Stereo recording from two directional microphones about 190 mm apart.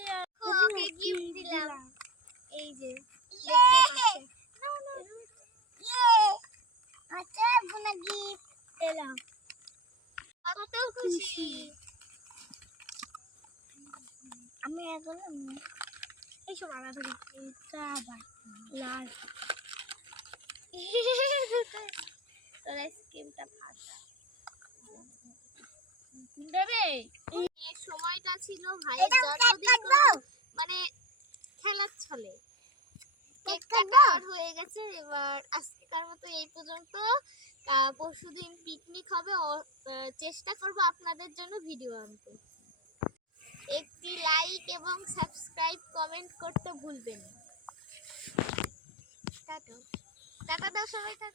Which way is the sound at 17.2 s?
15° right (ahead or behind).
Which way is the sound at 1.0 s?
40° right (ahead or behind).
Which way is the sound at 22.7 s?
40° right (ahead or behind).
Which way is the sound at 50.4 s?
15° right (ahead or behind).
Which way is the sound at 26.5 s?
35° right (ahead or behind).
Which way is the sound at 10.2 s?
5° right (ahead or behind).